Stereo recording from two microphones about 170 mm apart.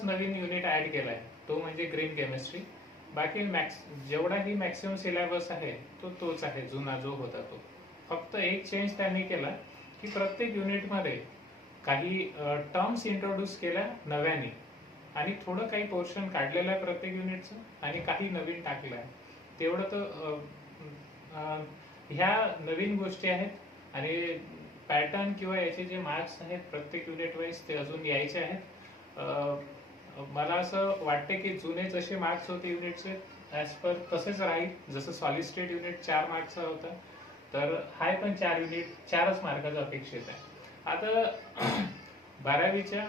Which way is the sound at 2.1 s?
15° left (ahead or behind).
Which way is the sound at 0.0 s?
15° left (ahead or behind).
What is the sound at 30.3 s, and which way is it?
Speech, 20° left (ahead or behind).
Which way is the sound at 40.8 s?
20° left (ahead or behind).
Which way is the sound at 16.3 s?
15° left (ahead or behind).